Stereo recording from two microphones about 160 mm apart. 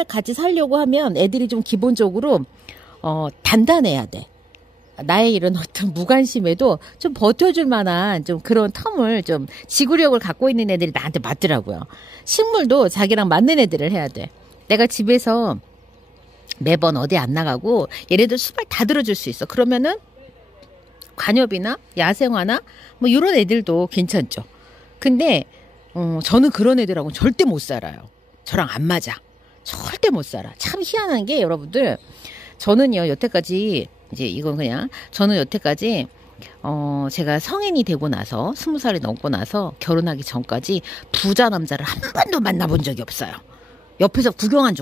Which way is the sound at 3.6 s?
30° right (ahead or behind).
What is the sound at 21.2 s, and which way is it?
Speech, 5° right (ahead or behind).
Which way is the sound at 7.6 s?
25° right (ahead or behind).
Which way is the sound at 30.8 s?
25° right (ahead or behind).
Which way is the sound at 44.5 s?
10° right (ahead or behind).